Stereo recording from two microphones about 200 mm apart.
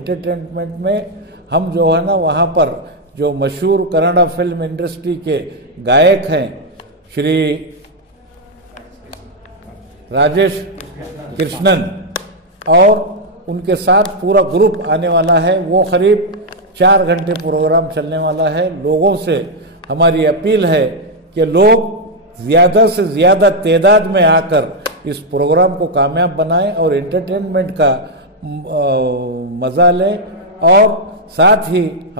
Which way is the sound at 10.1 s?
60° right (ahead or behind).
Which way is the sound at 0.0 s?
55° right (ahead or behind).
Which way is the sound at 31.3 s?
60° right (ahead or behind).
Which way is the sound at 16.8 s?
60° right (ahead or behind).